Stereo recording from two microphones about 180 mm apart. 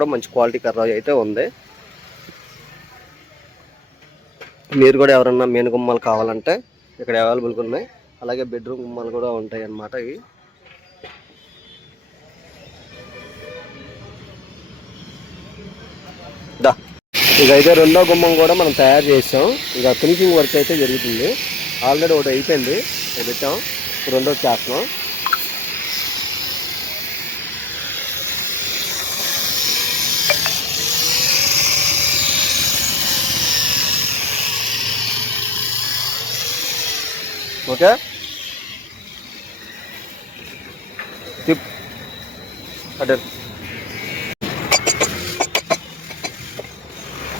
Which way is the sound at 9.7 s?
5° right (ahead or behind).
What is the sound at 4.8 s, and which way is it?
A man's voice, 15° right (ahead or behind).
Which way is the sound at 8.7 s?
15° right (ahead or behind).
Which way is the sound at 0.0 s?
10° right (ahead or behind).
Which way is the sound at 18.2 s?
30° left (ahead or behind).